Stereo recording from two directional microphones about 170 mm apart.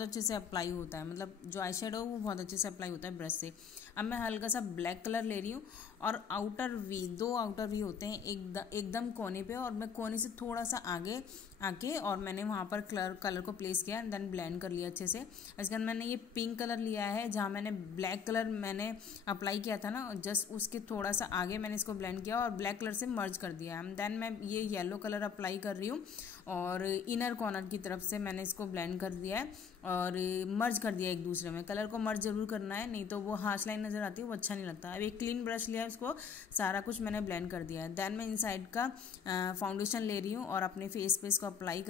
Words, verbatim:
अच्छे से अप्लाई होता है, मतलब जो आई शेडो वो बहुत अच्छे से अप्लाई होता है ब्रश से। अब मैं हल्का सा ब्लैक कलर ले रही हूँ और आउटर वी, दो आउटर वी होते हैं एकदम एकदम कोने पे, और मैं कोने से थोड़ा सा आगे आके और मैंने वहाँ पर कलर कलर को प्लेस किया, देन ब्लेंड कर लिया अच्छे से। इसके बाद मैंने ये पिंक कलर लिया है, जहाँ मैंने ब्लैक कलर मैंने अप्लाई किया था ना, जस्ट उसके थोड़ा सा आगे मैंने इसको ब्लेंड किया और ब्लैक कलर से मर्ज कर दिया। देन मैं ये येलो कलर अप्लाई कर रही हूँ और इनर कॉर्नर की तरफ से मैंने इसको ब्लेंड कर दिया है और मर्ज कर दिया एक दूसरे में। कलर को मर्ज जरूर करना है, नहीं तो वो हार्श लाइन नज़र आती है, वो अच्छा नहीं लगता। अब एक क्लीन ब्रश लिया है, उसको सारा कुछ मैंने ब्लेंड कर दिया है। देन मैं इनसाइड का फाउंडेशन ले रही हूँ और अपने फेस पे इसको अप्लाई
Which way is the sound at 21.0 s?
15° left (ahead or behind).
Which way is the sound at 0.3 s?
20° left (ahead or behind).